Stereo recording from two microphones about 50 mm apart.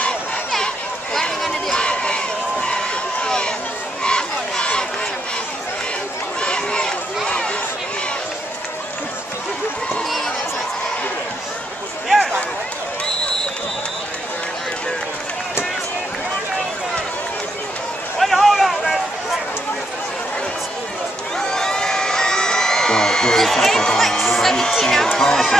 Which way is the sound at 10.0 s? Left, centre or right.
Centre.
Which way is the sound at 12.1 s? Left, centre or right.
Centre.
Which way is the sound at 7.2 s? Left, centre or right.
Centre.